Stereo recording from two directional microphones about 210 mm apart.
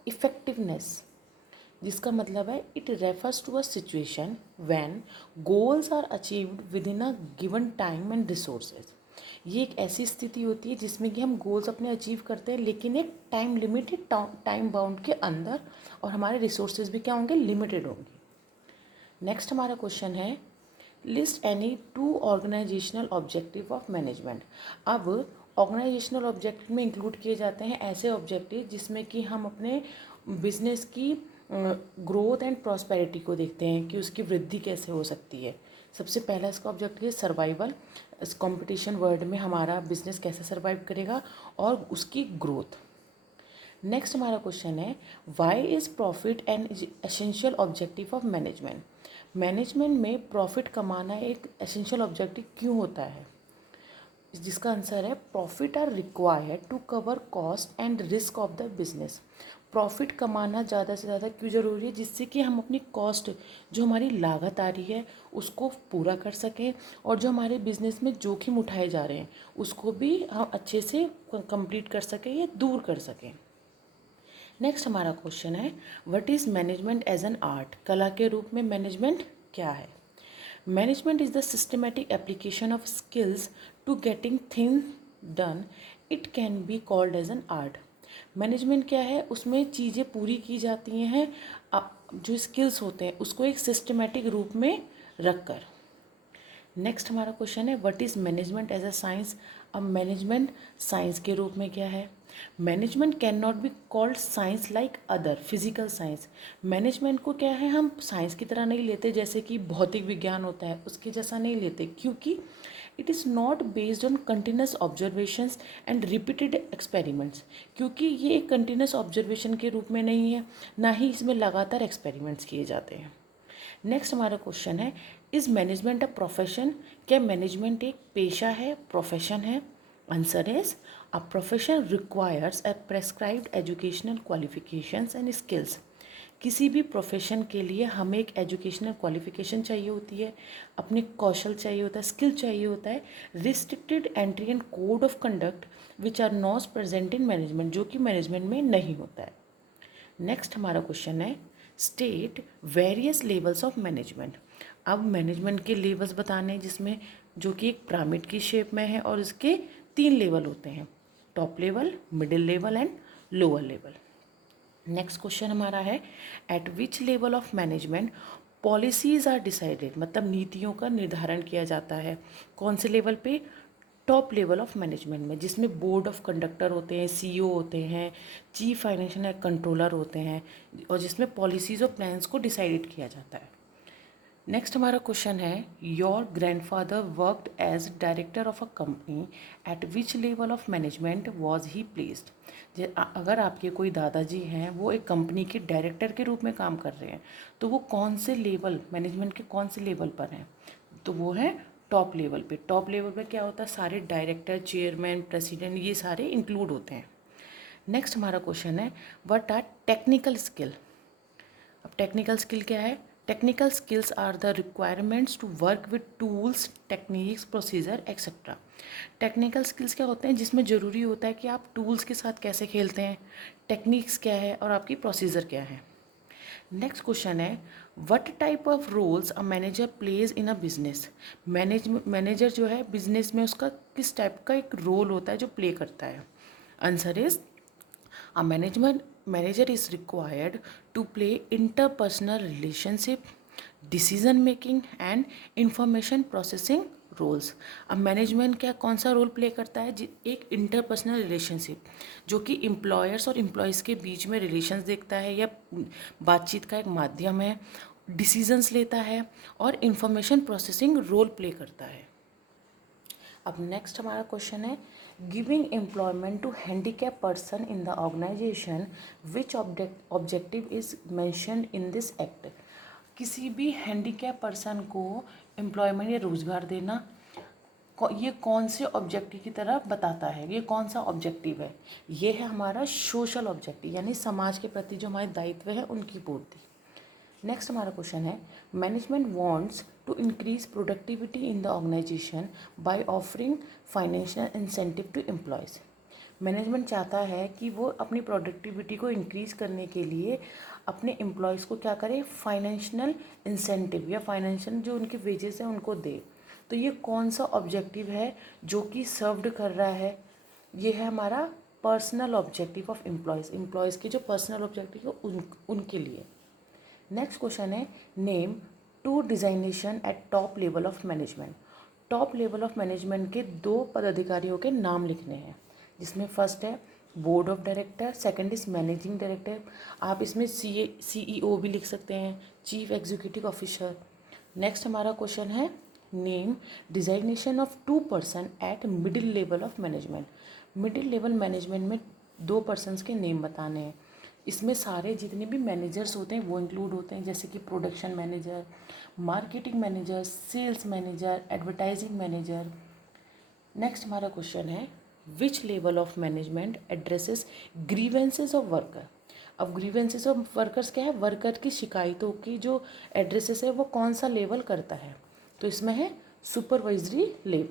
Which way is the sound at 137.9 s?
30° right (ahead or behind).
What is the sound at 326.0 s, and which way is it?
A woman's voice, 10° right (ahead or behind).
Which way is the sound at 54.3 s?
20° right (ahead or behind).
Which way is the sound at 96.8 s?
30° right (ahead or behind).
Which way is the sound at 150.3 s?
30° right (ahead or behind).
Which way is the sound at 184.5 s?
40° right (ahead or behind).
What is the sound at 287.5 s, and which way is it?
A woman's voice, 15° right (ahead or behind).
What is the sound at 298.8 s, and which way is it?
A woman's voice, 10° right (ahead or behind).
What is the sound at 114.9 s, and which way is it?
A woman's voice, 25° right (ahead or behind).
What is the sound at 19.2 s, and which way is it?
A woman's voice, 20° right (ahead or behind).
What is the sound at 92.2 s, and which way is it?
A woman's voice, 25° right (ahead or behind).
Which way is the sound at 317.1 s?
15° right (ahead or behind).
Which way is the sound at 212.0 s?
45° right (ahead or behind).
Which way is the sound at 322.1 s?
10° right (ahead or behind).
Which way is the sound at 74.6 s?
30° right (ahead or behind).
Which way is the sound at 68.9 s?
25° right (ahead or behind).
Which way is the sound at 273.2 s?
Centre (ahead or behind).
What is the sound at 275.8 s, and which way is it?
Speech, centre (ahead or behind).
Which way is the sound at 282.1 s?
25° right (ahead or behind).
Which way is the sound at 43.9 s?
20° right (ahead or behind).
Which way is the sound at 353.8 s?
20° right (ahead or behind).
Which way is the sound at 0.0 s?
20° right (ahead or behind).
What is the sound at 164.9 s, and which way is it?
Speech, 30° right (ahead or behind).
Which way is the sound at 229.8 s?
50° right (ahead or behind).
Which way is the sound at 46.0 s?
20° right (ahead or behind).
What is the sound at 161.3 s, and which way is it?
Speech, 35° right (ahead or behind).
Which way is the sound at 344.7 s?
20° right (ahead or behind).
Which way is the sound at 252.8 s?
50° right (ahead or behind).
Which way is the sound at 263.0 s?
25° right (ahead or behind).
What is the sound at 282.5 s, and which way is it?
Speech, 10° right (ahead or behind).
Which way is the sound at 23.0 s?
20° right (ahead or behind).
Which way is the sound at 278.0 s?
5° right (ahead or behind).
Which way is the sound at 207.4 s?
45° right (ahead or behind).